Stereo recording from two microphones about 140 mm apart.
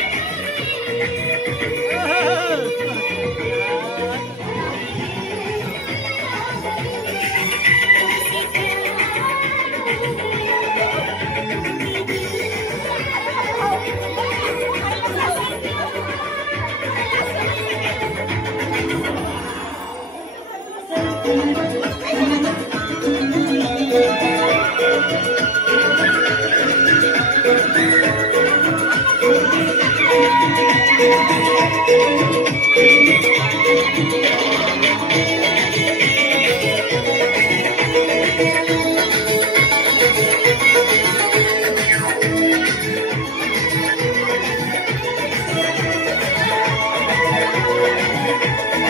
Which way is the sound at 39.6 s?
35° right (ahead or behind).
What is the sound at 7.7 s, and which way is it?
Music, 60° left (ahead or behind).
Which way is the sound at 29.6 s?
55° right (ahead or behind).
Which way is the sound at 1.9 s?
10° right (ahead or behind).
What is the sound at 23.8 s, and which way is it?
Music, 55° right (ahead or behind).